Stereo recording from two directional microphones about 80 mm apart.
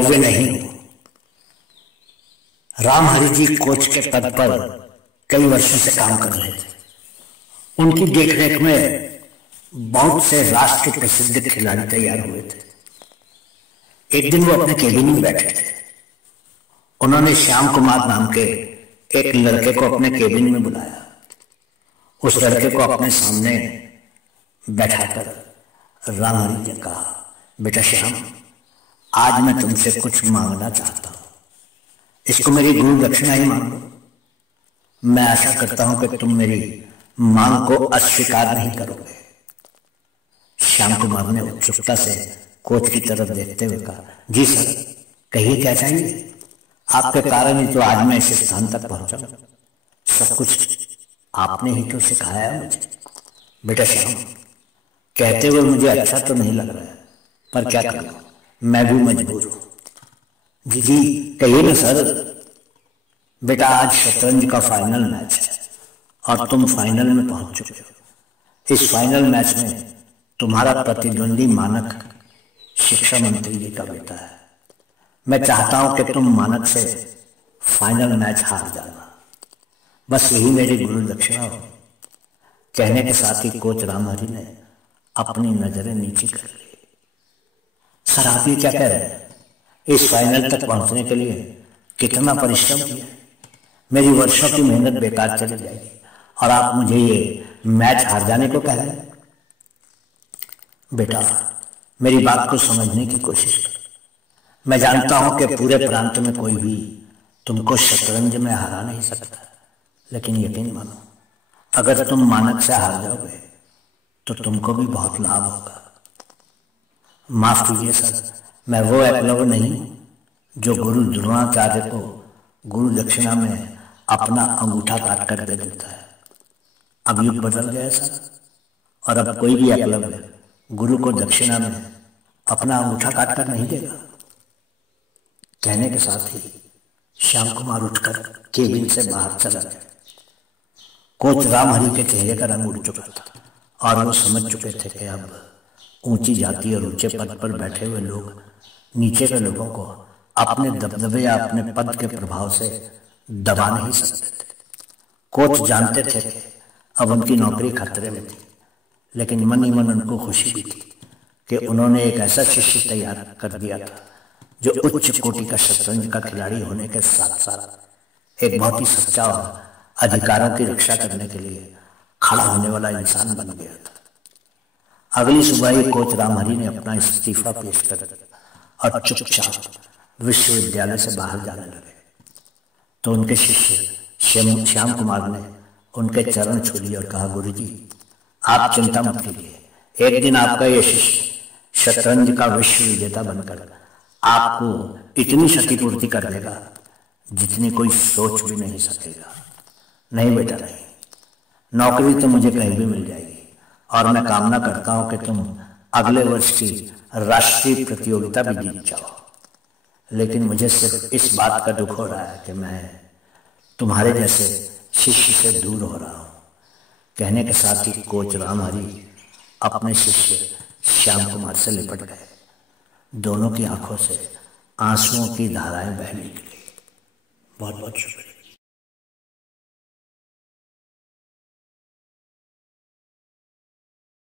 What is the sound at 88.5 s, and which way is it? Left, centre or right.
A man's voice, left.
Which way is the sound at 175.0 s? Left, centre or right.
Left.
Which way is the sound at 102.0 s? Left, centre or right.
Left.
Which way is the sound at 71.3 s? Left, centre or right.
Left.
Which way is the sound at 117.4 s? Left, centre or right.
Centre.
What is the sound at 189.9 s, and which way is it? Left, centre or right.
A man's voice, centre.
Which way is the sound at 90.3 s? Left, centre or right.
Centre.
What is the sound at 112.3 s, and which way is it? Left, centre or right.
A man's voice, centre.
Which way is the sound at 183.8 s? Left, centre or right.
Centre.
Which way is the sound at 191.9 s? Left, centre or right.
Centre.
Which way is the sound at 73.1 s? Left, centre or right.
Centre.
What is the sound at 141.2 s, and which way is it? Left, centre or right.
A man's voice, centre.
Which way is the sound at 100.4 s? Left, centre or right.
Centre.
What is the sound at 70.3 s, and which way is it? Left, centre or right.
A man's voice, centre.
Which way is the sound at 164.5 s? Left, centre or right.
Centre.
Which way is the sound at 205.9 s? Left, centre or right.
Centre.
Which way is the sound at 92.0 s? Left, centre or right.
Centre.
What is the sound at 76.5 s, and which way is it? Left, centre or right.
A man's voice, centre.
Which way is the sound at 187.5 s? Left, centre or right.
Centre.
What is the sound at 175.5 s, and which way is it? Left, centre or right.
Speech, centre.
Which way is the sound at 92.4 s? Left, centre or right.
Left.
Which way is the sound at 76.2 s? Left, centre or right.
Left.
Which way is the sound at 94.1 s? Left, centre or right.
Centre.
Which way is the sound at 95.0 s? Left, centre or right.
Left.